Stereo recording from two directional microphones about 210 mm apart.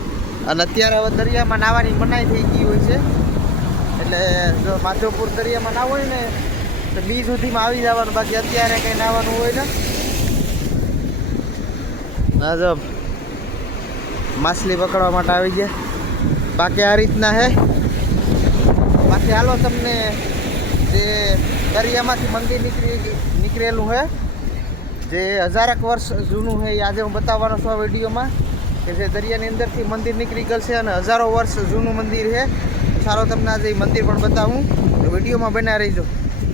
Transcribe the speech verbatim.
અને અત્યારે હવે દરિયામાં નાહવાની મનાઈ થઈ ગઈ હોય છે, એટલે જો માધવપુર દરિયામાં નાહવું હોય ને તો બી સુધીમાં આવી જવાનું, બાકી અત્યારે કંઈ નાહવાનું હોય ને. ના જો માછલી પકડવા માટે આવી ગયા, બાકી આ રીતના હે. બાકી હાલો તમને જે દરિયામાંથી મંદિર નીકળી નીકળેલું છે, જે હજારક વર્ષ જૂનું છે, એ આજે હું બતાવવાનો છું આ વિડીયોમાં, કે જે દરિયાની અંદરથી મંદિર નીકળી ગયેલ છે અને હજારો વર્ષ જૂનું મંદિર છે. ચાલો તમને આજે મંદિર પણ બતાવું, તો વિડીયોમાં બના રહીજો.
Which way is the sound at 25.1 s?
10° right (ahead or behind).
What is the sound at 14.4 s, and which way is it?
Speech, 15° left (ahead or behind).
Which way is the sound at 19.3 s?
10° right (ahead or behind).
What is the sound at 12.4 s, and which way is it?
Speech, 20° right (ahead or behind).